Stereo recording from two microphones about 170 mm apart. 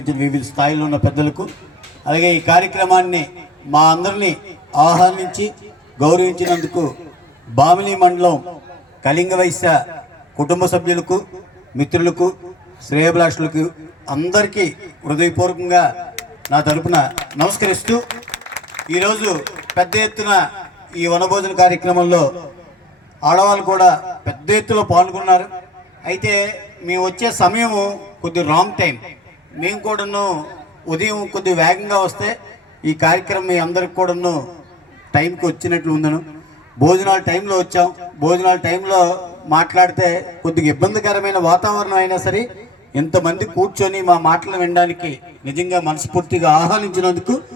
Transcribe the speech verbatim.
వివిధ స్థాయిలో ఉన్న పెద్దలకు అలాగే ఈ కార్యక్రమాన్ని మా అందరినీ ఆహ్వానించి గౌరవించినందుకు బామిలి మండలం కళింగ వైశ్య కుటుంబ సభ్యులకు మిత్రులకు శ్రేయభిలాషులకు అందరికీ హృదయపూర్వకంగా నా తరపున నమస్కరిస్తూ ఈరోజు పెద్ద ఎత్తున ఈ వనభోజన కార్యక్రమంలో ఆడవాళ్ళు కూడా పెద్ద ఎత్తులో పాల్గొన్నారు. అయితే మేము వచ్చే సమయం కొద్ది రాంగ్ టైం. మేము కూడాను ఉదయం కొద్ది వేగంగా వస్తే ఈ కార్యక్రమం మీ అందరికి కూడాను టైంకి వచ్చినట్లు ఉందను. భోజనాల టైంలో వచ్చాం. భోజనాల టైంలో మాట్లాడితే కొద్దిగా ఇబ్బందికరమైన వాతావరణం అయినా సరే ఎంతమంది కూర్చొని మా మాటలు వినడానికి నిజంగా మనస్ఫూర్తిగా ఆహ్వానించినందుకు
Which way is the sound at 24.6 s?
25° left (ahead or behind).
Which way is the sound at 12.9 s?
20° left (ahead or behind).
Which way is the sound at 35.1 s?
25° left (ahead or behind).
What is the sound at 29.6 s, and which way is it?
Speech, 30° left (ahead or behind).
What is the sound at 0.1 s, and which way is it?
A man's voice, 25° left (ahead or behind).